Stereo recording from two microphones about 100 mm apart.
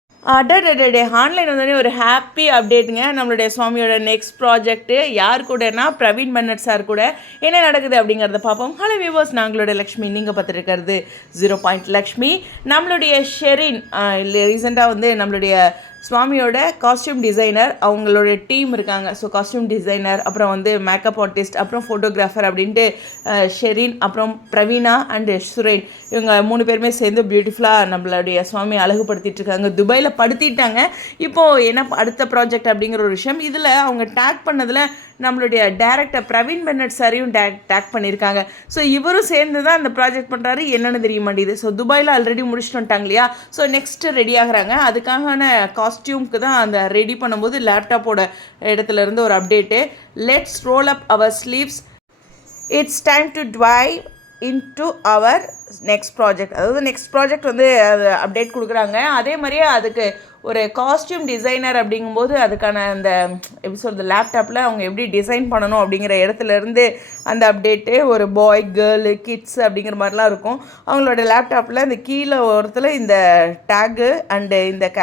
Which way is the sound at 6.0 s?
20° left (ahead or behind).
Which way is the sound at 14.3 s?
40° left (ahead or behind).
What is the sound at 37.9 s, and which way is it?
A woman's voice, 25° left (ahead or behind).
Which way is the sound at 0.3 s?
35° left (ahead or behind).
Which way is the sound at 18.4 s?
55° left (ahead or behind).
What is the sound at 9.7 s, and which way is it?
A woman's voice, 30° left (ahead or behind).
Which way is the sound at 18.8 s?
45° left (ahead or behind).